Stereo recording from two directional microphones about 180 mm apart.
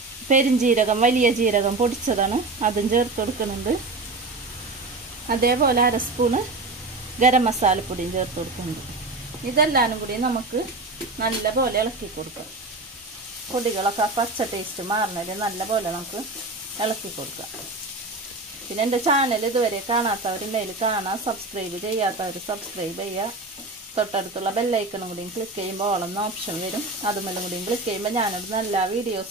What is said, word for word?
പെരുംജീരകം വലിയ ജീരകം പൊടിച്ചതാണ്, അതും ചേർത്ത് കൊടുക്കുന്നുണ്ട്. അതേപോലെ അര സ്പൂണ് ഗരം മസാലപ്പൊടിയും ചേർത്ത് കൊടുക്കുന്നുണ്ട്. ഇതെല്ലാനും കൂടി നമുക്ക് നല്ല പോലെ ഇളക്കി കൊടുക്കാം. പൊടികളൊക്കെ പച്ച ടേസ്റ്റ് മാറുന്നതിൽ നല്ല പോലെ നമുക്ക് ഇളക്കി കൊടുക്കാം. പിന്നെ എൻ്റെ ചാനൽ ഇതുവരെ കാണാത്തവരുണ്ടെങ്കിൽ കാണാം, സബ്സ്ക്രൈബ് ചെയ്യാത്തവർ സബ്സ്ക്രൈബ് ചെയ്യുക. തൊട്ടടുത്തുള്ള ബെല്ലൈക്കണും കൂടിയും ക്ലിക്ക് ചെയ്യുമ്പോൾ ഓളെന്ന ഓപ്ഷൻ വരും. അതുമെല്ലാം കൂടിയും ക്ലിക്ക് ചെയ്യുമ്പോൾ ഞാനിടുന്ന എല്ലാ വീഡിയോസും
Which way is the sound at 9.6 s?
60° right (ahead or behind).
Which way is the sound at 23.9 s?
35° right (ahead or behind).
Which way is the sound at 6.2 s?
45° right (ahead or behind).